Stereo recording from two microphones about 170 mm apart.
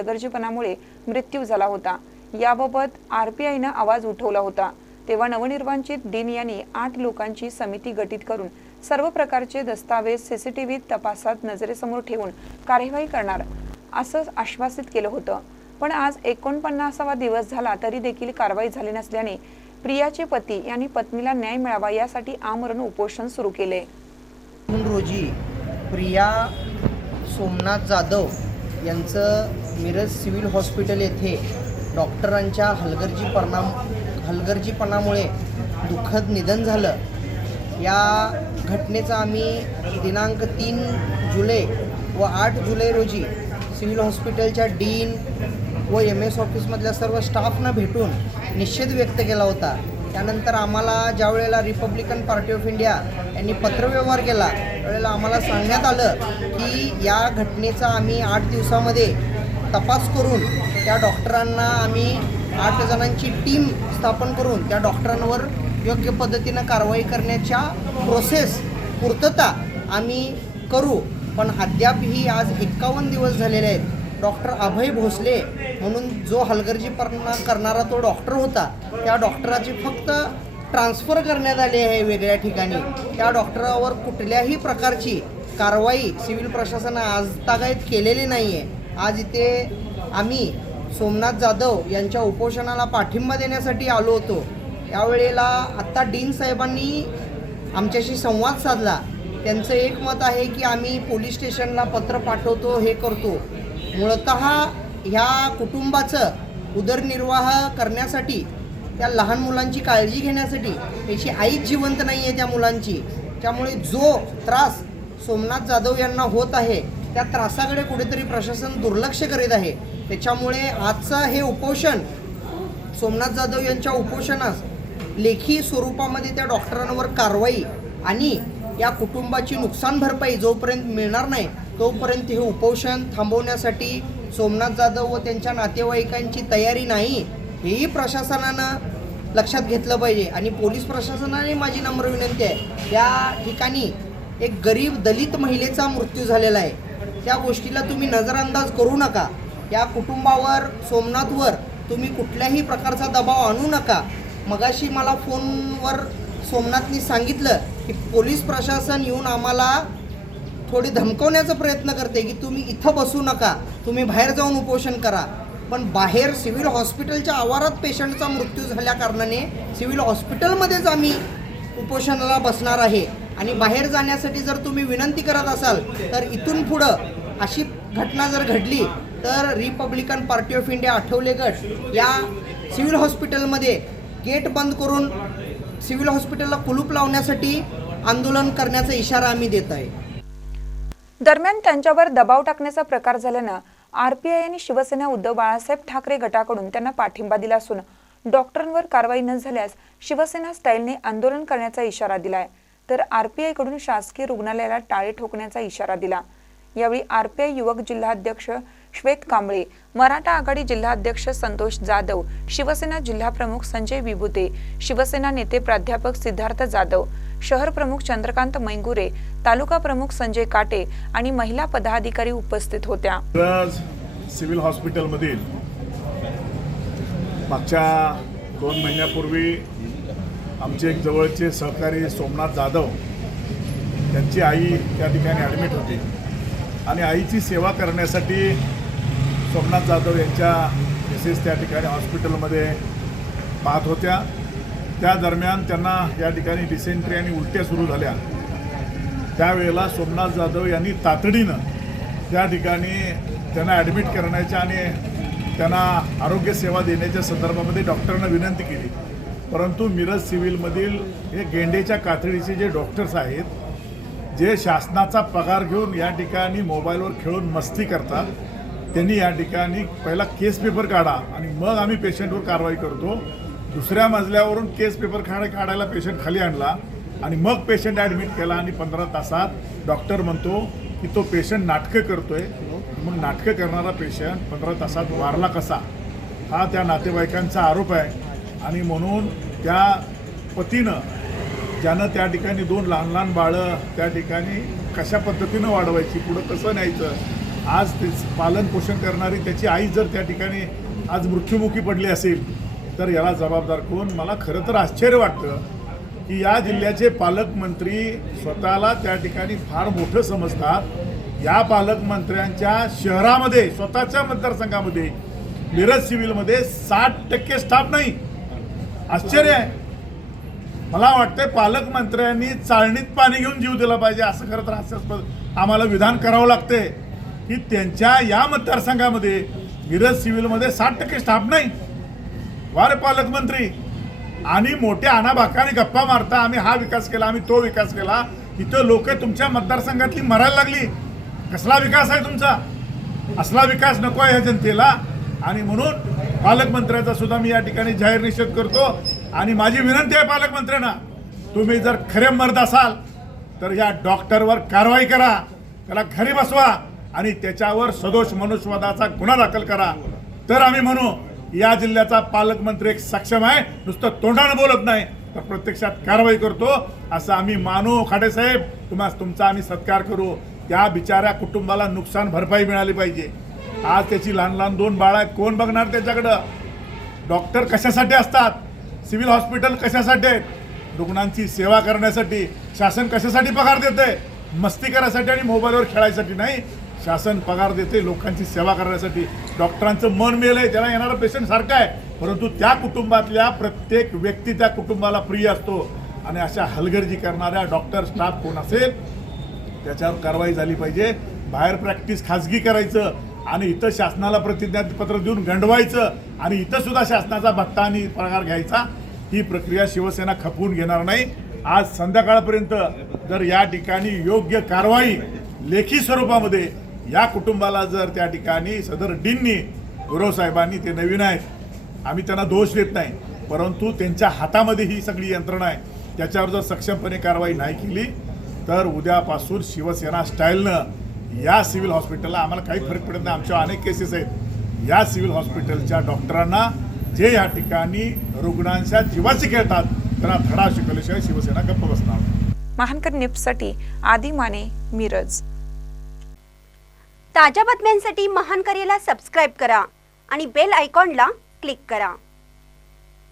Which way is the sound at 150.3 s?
Centre (ahead or behind).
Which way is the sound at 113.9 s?
Centre (ahead or behind).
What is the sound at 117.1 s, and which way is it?
Speech, 10° left (ahead or behind).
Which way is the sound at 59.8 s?
30° left (ahead or behind).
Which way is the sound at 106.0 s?
30° left (ahead or behind).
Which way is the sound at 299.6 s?
Centre (ahead or behind).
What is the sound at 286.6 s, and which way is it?
A man's voice, centre (ahead or behind).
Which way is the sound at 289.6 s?
Centre (ahead or behind).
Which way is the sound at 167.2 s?
5° left (ahead or behind).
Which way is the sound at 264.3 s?
Centre (ahead or behind).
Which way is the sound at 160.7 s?
5° left (ahead or behind).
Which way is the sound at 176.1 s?
5° left (ahead or behind).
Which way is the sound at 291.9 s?
Centre (ahead or behind).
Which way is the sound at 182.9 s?
5° left (ahead or behind).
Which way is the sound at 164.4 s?
5° left (ahead or behind).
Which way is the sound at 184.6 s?
5° left (ahead or behind).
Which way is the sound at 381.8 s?
Centre (ahead or behind).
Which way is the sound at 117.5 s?
25° left (ahead or behind).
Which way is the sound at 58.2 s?
5° left (ahead or behind).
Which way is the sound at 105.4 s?
5° left (ahead or behind).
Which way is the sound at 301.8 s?
Centre (ahead or behind).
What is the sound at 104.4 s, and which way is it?
A woman's voice, 30° left (ahead or behind).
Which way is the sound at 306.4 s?
Centre (ahead or behind).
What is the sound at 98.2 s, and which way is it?
A woman's voice, 5° left (ahead or behind).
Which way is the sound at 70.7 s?
5° left (ahead or behind).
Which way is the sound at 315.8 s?
Centre (ahead or behind).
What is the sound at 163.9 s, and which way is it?
Speech, 30° left (ahead or behind).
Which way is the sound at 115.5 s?
30° left (ahead or behind).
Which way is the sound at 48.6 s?
30° left (ahead or behind).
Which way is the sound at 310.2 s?
5° left (ahead or behind).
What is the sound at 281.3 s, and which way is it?
A man's voice, centre (ahead or behind).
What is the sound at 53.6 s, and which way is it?
Speech, 5° left (ahead or behind).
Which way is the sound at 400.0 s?
5° left (ahead or behind).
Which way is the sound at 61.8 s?
30° left (ahead or behind).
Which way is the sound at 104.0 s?
10° left (ahead or behind).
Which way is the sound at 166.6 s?
5° left (ahead or behind).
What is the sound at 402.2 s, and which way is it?
A man's voice, 5° left (ahead or behind).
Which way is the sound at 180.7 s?
30° left (ahead or behind).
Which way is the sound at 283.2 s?
Centre (ahead or behind).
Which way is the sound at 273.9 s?
Centre (ahead or behind).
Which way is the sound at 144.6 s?
30° left (ahead or behind).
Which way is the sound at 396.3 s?
Centre (ahead or behind).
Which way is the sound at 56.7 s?
30° left (ahead or behind).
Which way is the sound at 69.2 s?
5° left (ahead or behind).